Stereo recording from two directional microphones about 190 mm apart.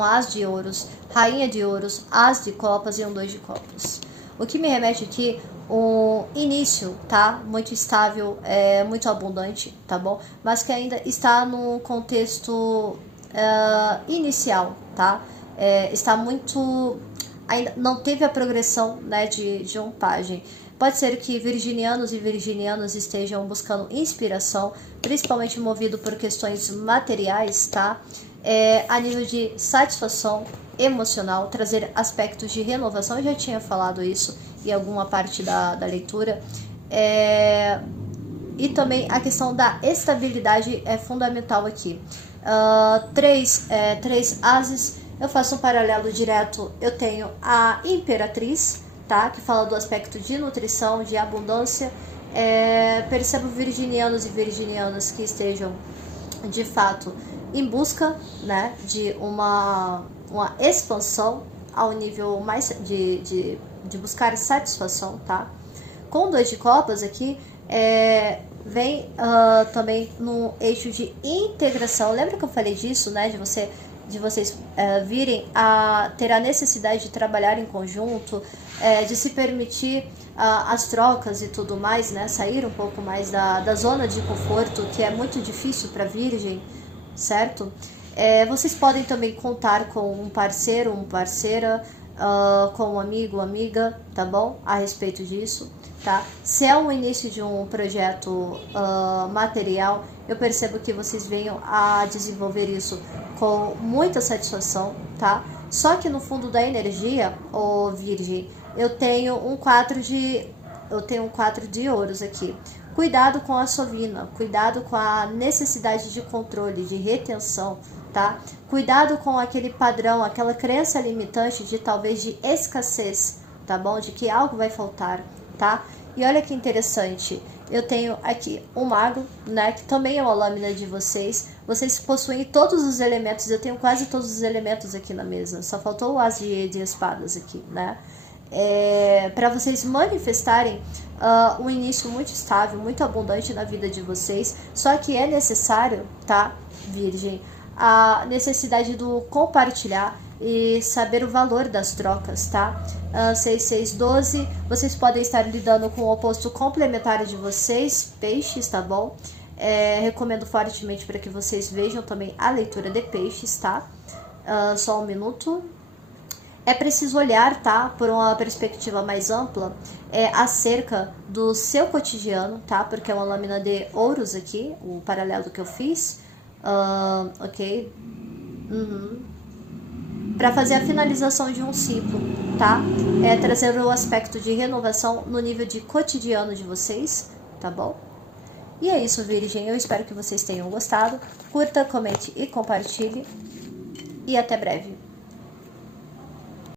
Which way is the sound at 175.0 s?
15° right (ahead or behind).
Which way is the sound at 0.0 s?
20° right (ahead or behind).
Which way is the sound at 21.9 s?
20° right (ahead or behind).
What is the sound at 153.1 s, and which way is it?
A woman's voice, 15° right (ahead or behind).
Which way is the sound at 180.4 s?
15° right (ahead or behind).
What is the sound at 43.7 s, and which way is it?
A woman's voice, 20° right (ahead or behind).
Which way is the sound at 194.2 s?
20° right (ahead or behind).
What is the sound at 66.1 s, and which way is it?
A woman's voice, 15° right (ahead or behind).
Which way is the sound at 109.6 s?
15° right (ahead or behind).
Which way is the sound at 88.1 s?
15° right (ahead or behind).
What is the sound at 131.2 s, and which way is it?
A woman's voice, 15° right (ahead or behind).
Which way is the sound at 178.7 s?
20° right (ahead or behind).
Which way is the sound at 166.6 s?
15° right (ahead or behind).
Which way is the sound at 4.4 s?
20° right (ahead or behind).